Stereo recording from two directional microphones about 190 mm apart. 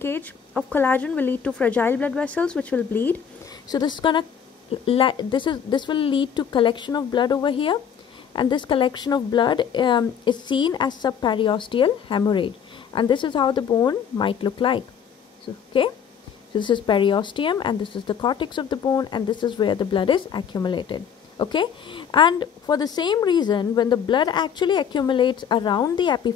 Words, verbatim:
leakage of collagen will lead to fragile blood vessels which will bleed. So this is gonna this is this will lead to collection of blood over here, and this collection of blood um, is seen as subperiosteal hemorrhage, and this is how the bone might look like. So okay, so this is periosteum, and this is the cortex of the bone, and this is where the blood is accumulated. Okay, and for the same reason, when the blood actually accumulates around the epiphyseal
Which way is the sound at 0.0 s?
10° left (ahead or behind).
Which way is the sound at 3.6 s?
20° left (ahead or behind).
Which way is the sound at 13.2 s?
25° left (ahead or behind).